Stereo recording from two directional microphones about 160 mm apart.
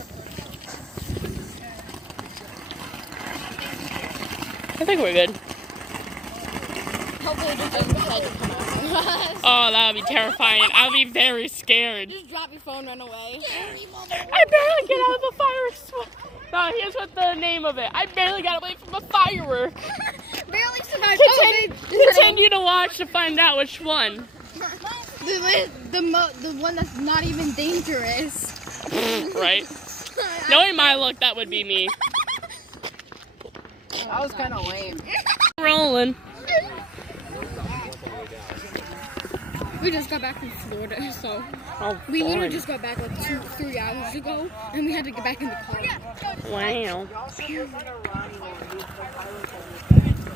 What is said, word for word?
I think we're good. Hopefully it just doesn't decide to come out. Oh, that would be terrifying. I'll be very scared. Just drop your phone, run away. I barely get out of the fireworks. No, here's what the name of it. I barely got away from a firework. Barely survived. Continue, oh, continue to watch to find out which one. The the mo the one that's not even dangerous. Right. Knowing my luck, that would be me. That was kind of lame. Rolling. We just got back from Florida, so oh, we literally just got back like two, three hours ago, and we had to get back in the car. Wow.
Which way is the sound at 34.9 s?
55° right (ahead or behind).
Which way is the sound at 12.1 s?
40° left (ahead or behind).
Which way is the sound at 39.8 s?
90° left.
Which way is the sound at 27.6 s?
50° right (ahead or behind).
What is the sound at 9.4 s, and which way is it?
Speech, 5° left (ahead or behind).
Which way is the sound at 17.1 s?
10° left (ahead or behind).